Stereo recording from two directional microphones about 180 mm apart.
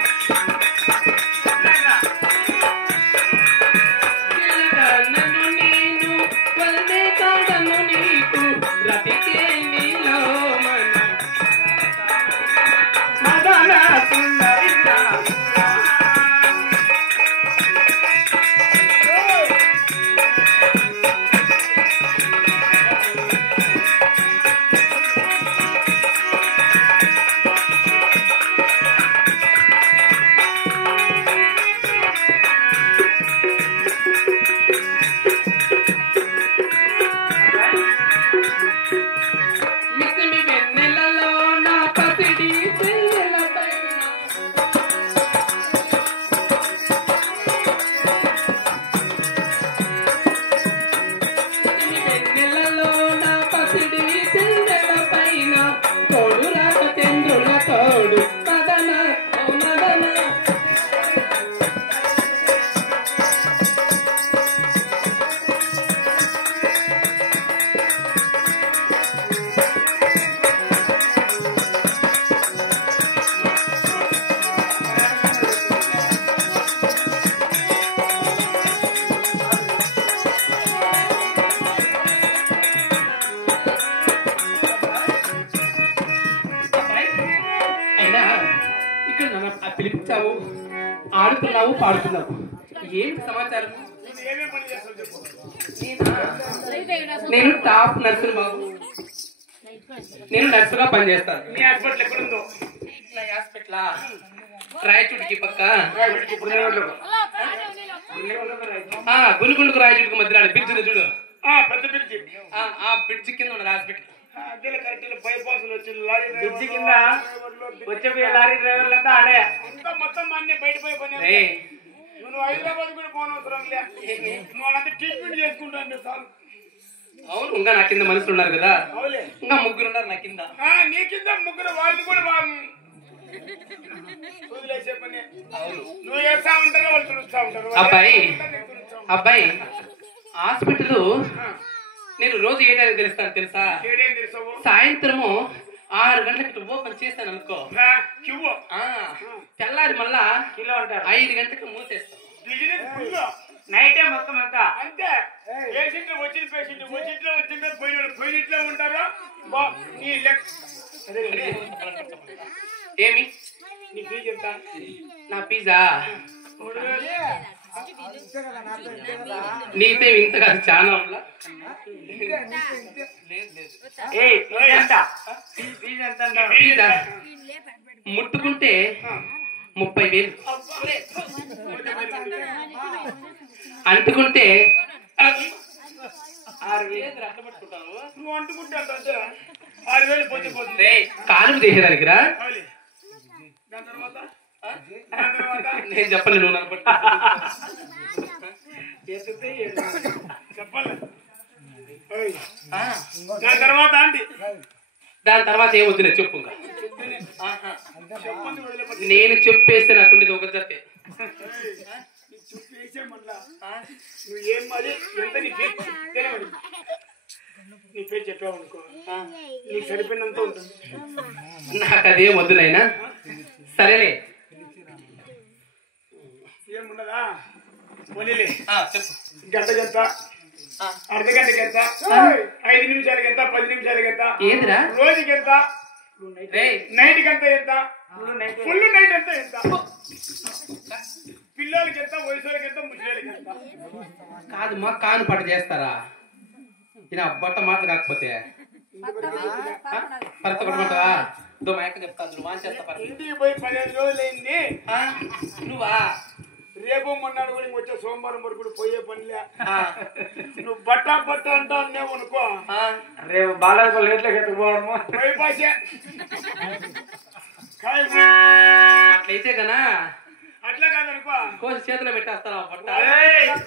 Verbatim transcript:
పిలిపించావు, ఆడుతున్నావు, పాడుతున్నావు, ఏంటి సమాచారం? నేను టాప్ నర్సులు బాబు, నేను నర్సుగా పనిచేస్తాను. మీ హాస్పిటల్ ఎక్కడుందో? హాస్పిటల్ రాయచూడికి పక్క గునుగుండుకు రాయచూడికి మధ్య బ్రిడ్జ్ చూడు, పెద్ద బ్రిడ్జ్, ఆ బ్రిడ్జ్ కింద ఉన్నది హాస్పిటల్. బ్రిడ్జ్ కింద వచ్చే లారీ డ్రైవర్లు అంతా ఆడే మొత్తం అన్ని బయటపోయి పని. నువ్వు హైదరాబాద్ కూడా పోనవసరం లే, వాళ్ళంతా ట్రీట్మెంట్ చేసుకుంటాను సార్. అవును, ఇంకా నా కింద మనుషులు ఉన్నారు కదా, ఇంకా ముగ్గురు ఉన్నారు నా కింద. నీ కింద ముగ్గురు, వాళ్ళు కూడా వదిలేసే పని. నువ్వు చేస్తా ఉంటారు, వాళ్ళు చూస్తా ఉంటారు. అబ్బాయి అబ్బాయి హాస్పిటల్ నేను రోజు ఏ టైం తెలుస్తాను తెలుసా? సాయంత్రము ఆరు గంటలకు ఓపెన్ చేస్తాను అనుకో, తెల్లారి మళ్ళా ఐదు గంటలకు మూసేస్తాను. నైటే మొత్తం అంతా అంతే. పేషెంట్ వచ్చిన పేషెంట్ వచ్చింట్లో వచ్చింటే పోయిన పోయినట్లో ఉంటారా? ఏమి నీ ఫీజు ఎంత? నా ఫీజా నీతే ఇంత కాదు, చాలా ముట్టుకుంటే ముప్పై వేలు, అంటుకుంటే ఆరు వేలు. నువ్వు అంటుకుంటే ఆరు వేలు పోతే పోతుంది. కాలు చేసేదానికి రా, నేను చెప్పలేదు, నువ్వు నాకు చెప్పాలి. దాని తర్వాత అండి దాని తర్వాత ఏమొద్దు, నేను చెప్పు. నేను చెప్పేస్తే నాకుండేది ఒక జతే. నీ పేరు చెప్పావు అనుకో, నీకు సరిపోయినంత ఉంటుంది. నాకు అదేం వద్దు నాయనా. సరేలే, ఏమున్నదా? పోనీలే చెప్పు. గంటకి ఎంత? అర్ధ గంటకి ఎంత? ఐదు నిమిషాలకి ఎంత? పది నిమిషాలకి ఎంత? ఏంద్రా రోజుకి ఎంత? నైట్ కంత ఎంత? ఫుల్ నైట్ ఎంత ఎంత? పిల్లలకి ఎంత? వయసులకి ఎంత? ముసలికి ఎంత? కాదు మా కాను పాట చేస్తారా? ఇలా బట్ట మాటలు కాకపోతే పరత కొట్టమంటావా? దో మా యొక్క చెప్తాను, వాంచేస్తా. ఇంటికి పోయి పదిహేను రోజులు అయింది. నువ్వా రేపు మొన్నాడు కూడా వచ్చే సోమవారం వరకు కూడా పోయే పనిలే. నువ్వు బట్ట బట్ట అంటావు నేను అనుకో, రేపు బాలాపల్లి రేట్లకి ఎత్తుకోవడము బైపాసే. అట్లయితే కన్నా అట్లా కాదనుకో, కోసి చేతిలో పెట్టేస్తారా బట్ట.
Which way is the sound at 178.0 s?
45° left (ahead or behind).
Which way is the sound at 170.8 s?
45° left (ahead or behind).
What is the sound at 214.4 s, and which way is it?
Speech, 35° left (ahead or behind).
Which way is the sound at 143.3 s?
40° left (ahead or behind).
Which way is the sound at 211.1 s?
30° left (ahead or behind).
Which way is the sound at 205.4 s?
45° left (ahead or behind).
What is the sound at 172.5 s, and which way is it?
A woman's voice, 65° left (ahead or behind).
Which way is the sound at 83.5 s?
35° left (ahead or behind).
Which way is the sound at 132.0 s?
40° left (ahead or behind).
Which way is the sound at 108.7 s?
40° left (ahead or behind).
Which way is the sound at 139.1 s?
45° left (ahead or behind).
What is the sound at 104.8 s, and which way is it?
A man's voice, 45° left (ahead or behind).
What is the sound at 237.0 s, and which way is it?
A man's voice, 45° left (ahead or behind).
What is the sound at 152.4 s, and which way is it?
A woman's voice, 40° left (ahead or behind).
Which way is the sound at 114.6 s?
40° left (ahead or behind).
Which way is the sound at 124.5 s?
40° left (ahead or behind).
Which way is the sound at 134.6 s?
45° left (ahead or behind).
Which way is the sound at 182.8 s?
50° left (ahead or behind).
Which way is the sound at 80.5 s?
30° left (ahead or behind).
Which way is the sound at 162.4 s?
50° left (ahead or behind).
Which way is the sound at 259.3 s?
35° left (ahead or behind).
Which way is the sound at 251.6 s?
45° left (ahead or behind).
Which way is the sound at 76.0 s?
20° left (ahead or behind).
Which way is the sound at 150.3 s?
45° left (ahead or behind).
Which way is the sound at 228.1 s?
30° left (ahead or behind).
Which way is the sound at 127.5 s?
45° left (ahead or behind).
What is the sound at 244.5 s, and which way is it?
A man's voice, 45° left (ahead or behind).